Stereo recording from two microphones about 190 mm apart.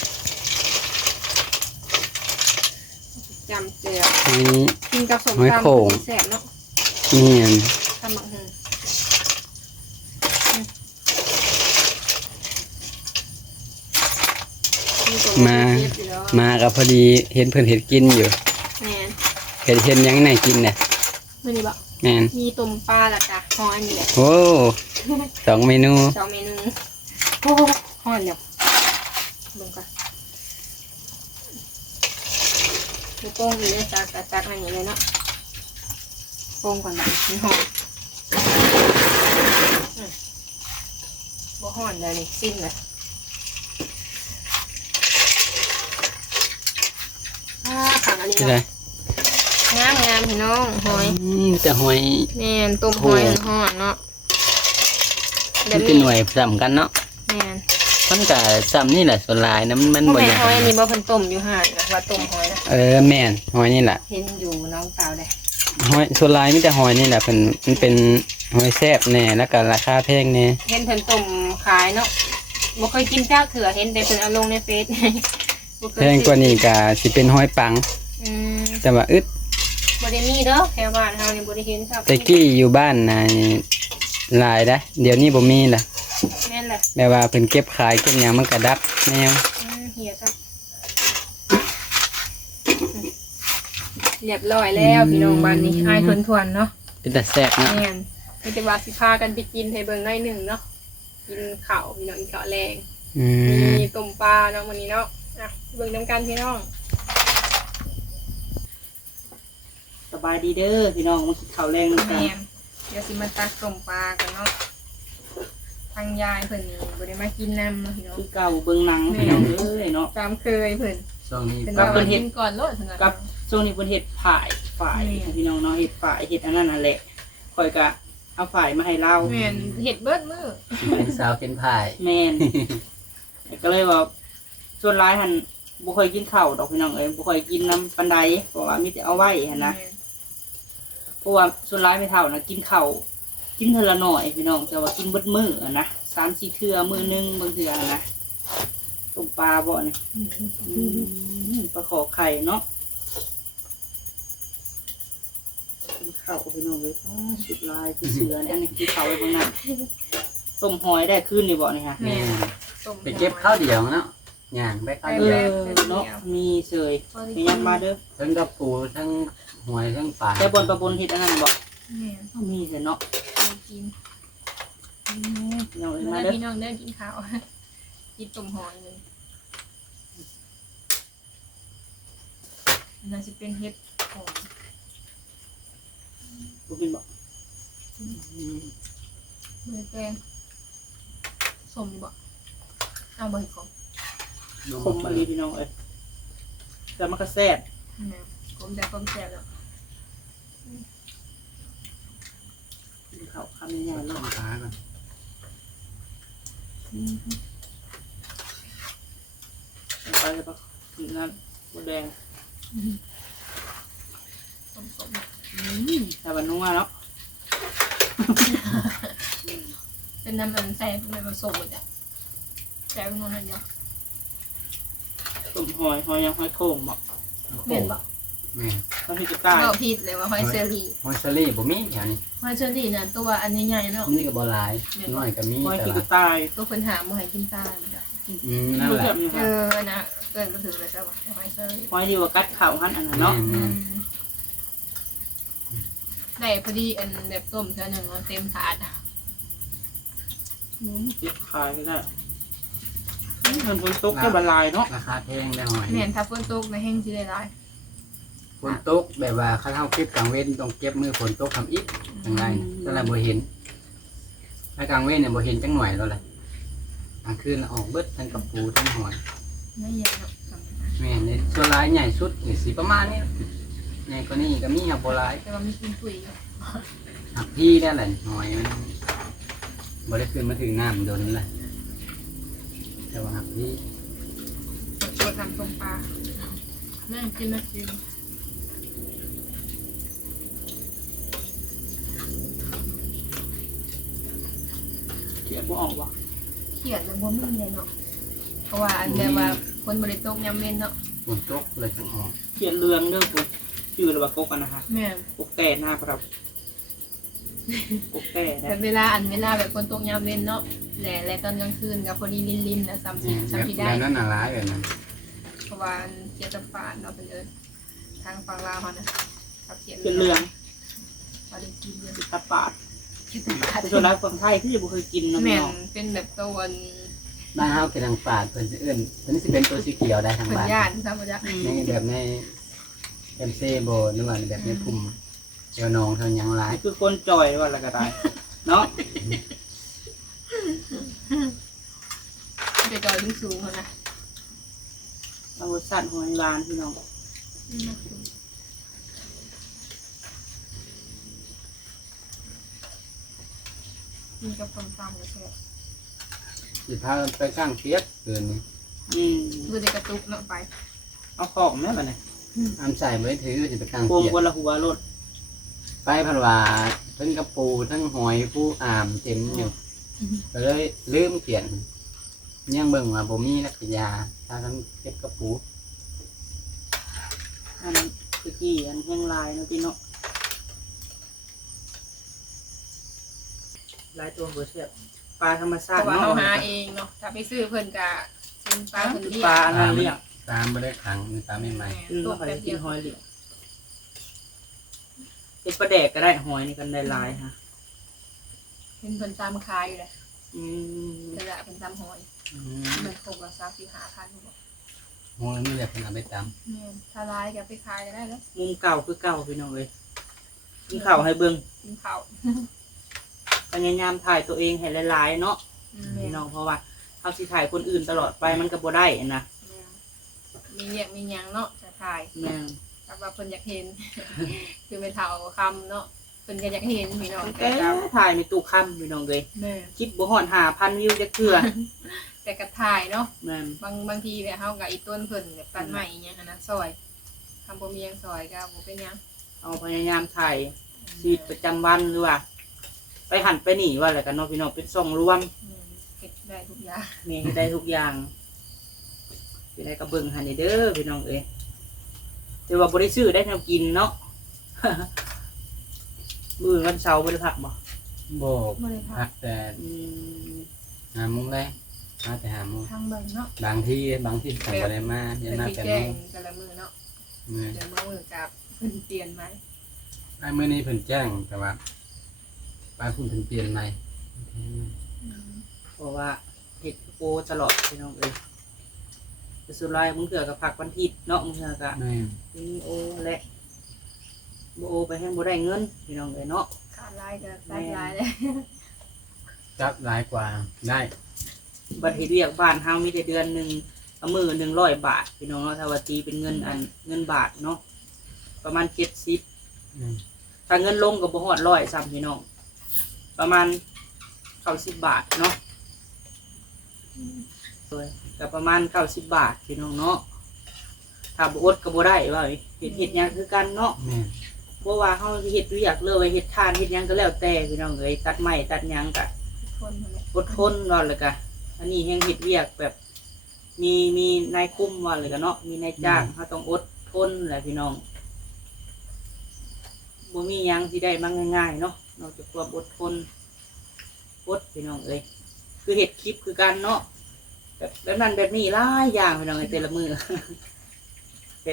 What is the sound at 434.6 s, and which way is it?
Speech, 5° right (ahead or behind).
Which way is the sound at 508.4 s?
15° left (ahead or behind).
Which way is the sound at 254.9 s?
15° right (ahead or behind).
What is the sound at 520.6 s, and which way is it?
Speech, 15° left (ahead or behind).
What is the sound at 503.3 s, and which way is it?
Speech, 15° left (ahead or behind).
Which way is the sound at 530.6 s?
20° left (ahead or behind).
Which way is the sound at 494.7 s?
15° left (ahead or behind).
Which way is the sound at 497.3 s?
15° left (ahead or behind).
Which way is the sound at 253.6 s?
20° left (ahead or behind).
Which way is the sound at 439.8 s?
15° left (ahead or behind).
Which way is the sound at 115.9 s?
Centre (ahead or behind).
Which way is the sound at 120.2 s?
5° left (ahead or behind).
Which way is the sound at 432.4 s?
Centre (ahead or behind).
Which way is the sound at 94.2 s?
10° right (ahead or behind).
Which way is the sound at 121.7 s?
25° left (ahead or behind).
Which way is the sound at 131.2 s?
15° right (ahead or behind).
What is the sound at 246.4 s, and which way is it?
Speech, centre (ahead or behind).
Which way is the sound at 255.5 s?
Centre (ahead or behind).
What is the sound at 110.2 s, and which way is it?
Speech, 25° left (ahead or behind).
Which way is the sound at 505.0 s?
15° left (ahead or behind).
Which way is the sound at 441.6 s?
15° left (ahead or behind).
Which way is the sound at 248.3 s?
Centre (ahead or behind).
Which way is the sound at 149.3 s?
25° left (ahead or behind).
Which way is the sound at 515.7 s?
15° left (ahead or behind).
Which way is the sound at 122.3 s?
Centre (ahead or behind).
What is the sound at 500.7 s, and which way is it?
Speech, 15° left (ahead or behind).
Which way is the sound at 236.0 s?
25° left (ahead or behind).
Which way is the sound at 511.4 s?
15° left (ahead or behind).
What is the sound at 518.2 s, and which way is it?
Speech, 15° left (ahead or behind).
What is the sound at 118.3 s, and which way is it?
Speech, 25° left (ahead or behind).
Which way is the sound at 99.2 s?
5° left (ahead or behind).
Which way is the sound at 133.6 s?
25° left (ahead or behind).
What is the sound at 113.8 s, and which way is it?
Speech, centre (ahead or behind).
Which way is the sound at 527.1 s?
15° left (ahead or behind).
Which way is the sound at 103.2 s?
10° right (ahead or behind).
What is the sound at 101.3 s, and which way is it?
Speech, 5° right (ahead or behind).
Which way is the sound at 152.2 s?
25° left (ahead or behind).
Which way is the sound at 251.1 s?
25° left (ahead or behind).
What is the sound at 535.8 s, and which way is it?
Speech, 15° left (ahead or behind).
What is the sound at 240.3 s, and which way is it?
Speech, 5° left (ahead or behind).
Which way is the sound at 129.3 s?
5° left (ahead or behind).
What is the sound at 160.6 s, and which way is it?
Speech, 25° left (ahead or behind).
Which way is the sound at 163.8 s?
15° right (ahead or behind).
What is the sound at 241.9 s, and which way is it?
Speech, 25° left (ahead or behind).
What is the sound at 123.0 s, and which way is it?
Speech, 25° left (ahead or behind).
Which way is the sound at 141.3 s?
25° left (ahead or behind).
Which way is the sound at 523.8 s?
15° left (ahead or behind).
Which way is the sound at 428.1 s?
15° left (ahead or behind).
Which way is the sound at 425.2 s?
5° right (ahead or behind).